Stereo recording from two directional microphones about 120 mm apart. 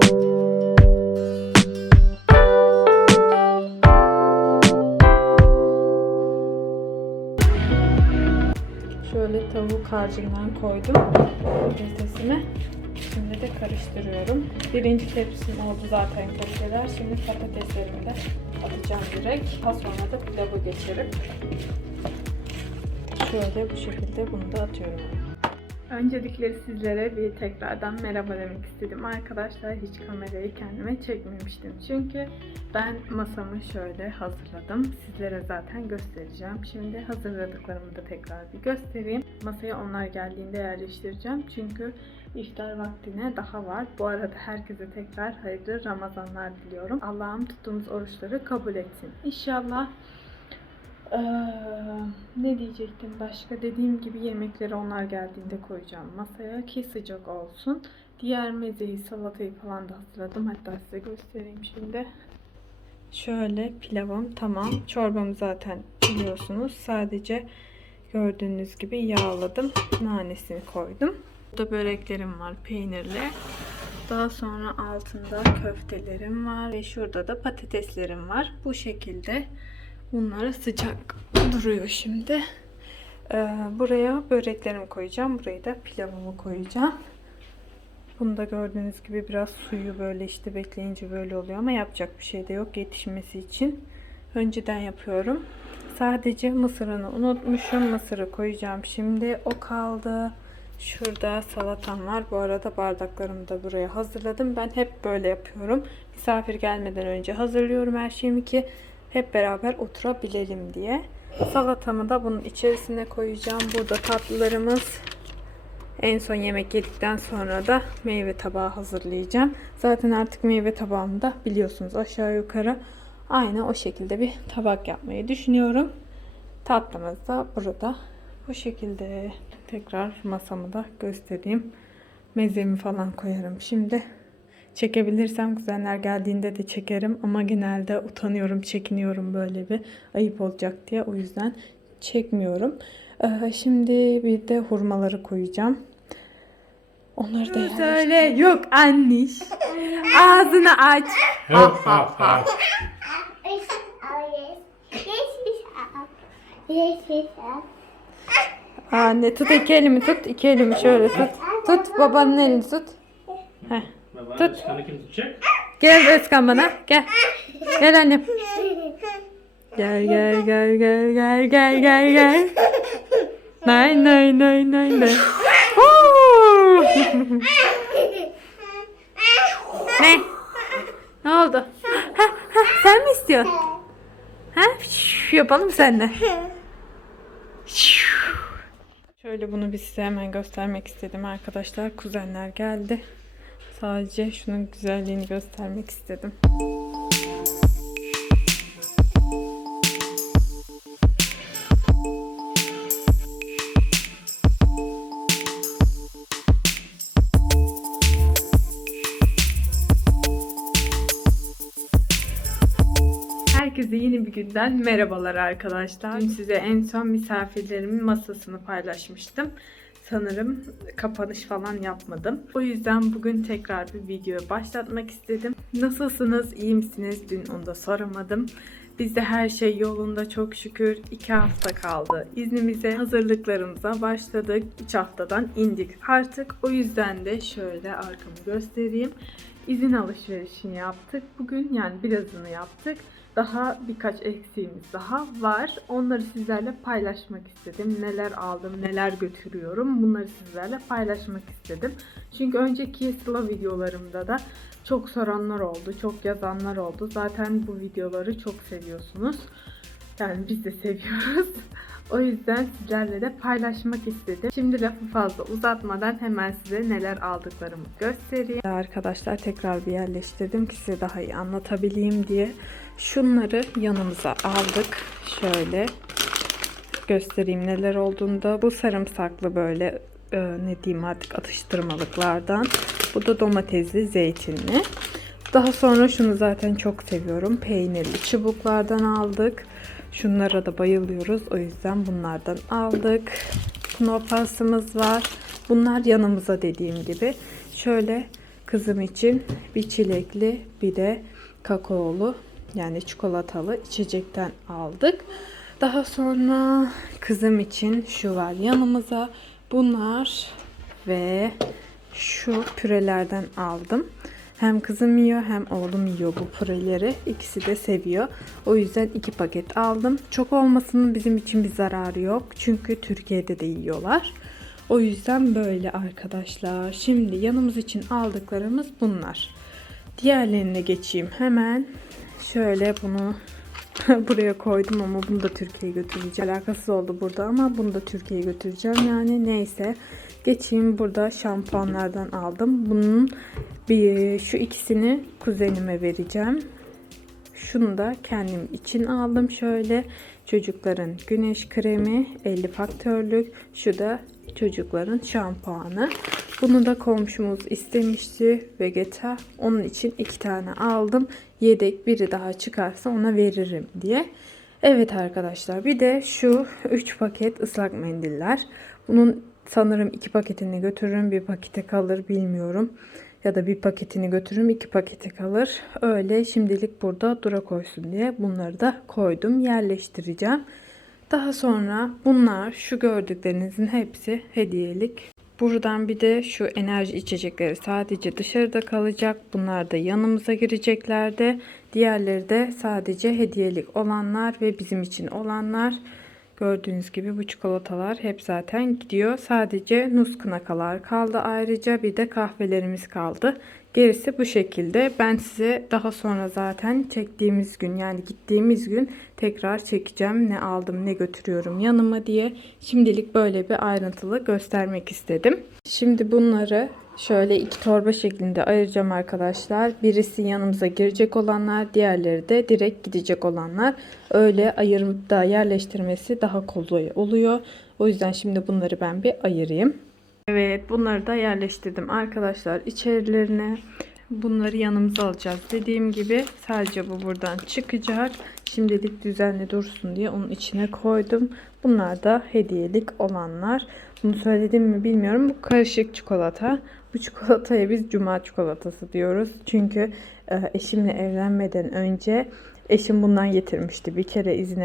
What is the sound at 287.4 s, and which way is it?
A woman's voice, 25° right (ahead or behind).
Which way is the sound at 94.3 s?
Centre (ahead or behind).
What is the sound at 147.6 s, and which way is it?
Speech, 35° right (ahead or behind).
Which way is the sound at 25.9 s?
25° right (ahead or behind).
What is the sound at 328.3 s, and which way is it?
Speech, 30° right (ahead or behind).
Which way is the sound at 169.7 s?
20° right (ahead or behind).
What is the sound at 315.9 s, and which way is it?
Speech, 35° right (ahead or behind).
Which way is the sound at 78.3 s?
20° left (ahead or behind).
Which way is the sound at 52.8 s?
50° right (ahead or behind).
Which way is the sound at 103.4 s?
30° right (ahead or behind).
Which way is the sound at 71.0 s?
25° right (ahead or behind).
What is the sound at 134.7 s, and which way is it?
A woman's voice, 10° right (ahead or behind).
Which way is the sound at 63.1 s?
10° right (ahead or behind).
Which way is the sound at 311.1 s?
35° right (ahead or behind).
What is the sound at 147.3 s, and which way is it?
A woman's voice, 50° right (ahead or behind).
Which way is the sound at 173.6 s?
10° right (ahead or behind).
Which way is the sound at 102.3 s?
20° right (ahead or behind).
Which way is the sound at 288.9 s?
15° right (ahead or behind).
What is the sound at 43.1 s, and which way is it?
Speech, 30° right (ahead or behind).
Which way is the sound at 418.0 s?
15° right (ahead or behind).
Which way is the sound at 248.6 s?
10° right (ahead or behind).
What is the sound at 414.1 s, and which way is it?
A woman's voice, 15° right (ahead or behind).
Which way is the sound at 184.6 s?
20° right (ahead or behind).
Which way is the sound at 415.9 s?
30° right (ahead or behind).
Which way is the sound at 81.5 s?
30° right (ahead or behind).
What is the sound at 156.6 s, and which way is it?
Child singing, 30° right (ahead or behind).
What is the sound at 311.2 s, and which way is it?
Speech, 30° right (ahead or behind).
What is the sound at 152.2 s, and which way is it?
A child's voice, 45° right (ahead or behind).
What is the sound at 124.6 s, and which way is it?
A woman's voice, 65° right (ahead or behind).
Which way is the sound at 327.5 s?
45° right (ahead or behind).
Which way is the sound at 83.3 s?
10° right (ahead or behind).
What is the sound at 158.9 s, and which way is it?
Speech, 20° right (ahead or behind).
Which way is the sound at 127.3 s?
30° right (ahead or behind).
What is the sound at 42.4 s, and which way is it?
Speech, 45° right (ahead or behind).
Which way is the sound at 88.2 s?
15° right (ahead or behind).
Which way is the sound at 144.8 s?
25° right (ahead or behind).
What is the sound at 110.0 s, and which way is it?
A woman's voice, 35° right (ahead or behind).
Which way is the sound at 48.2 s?
30° right (ahead or behind).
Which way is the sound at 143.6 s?
40° right (ahead or behind).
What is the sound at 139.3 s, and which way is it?
Speech, 35° right (ahead or behind).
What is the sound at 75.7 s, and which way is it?
Speech, 15° left (ahead or behind).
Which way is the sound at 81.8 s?
50° right (ahead or behind).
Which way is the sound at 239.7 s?
20° right (ahead or behind).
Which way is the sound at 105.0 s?
20° right (ahead or behind).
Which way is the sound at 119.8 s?
25° right (ahead or behind).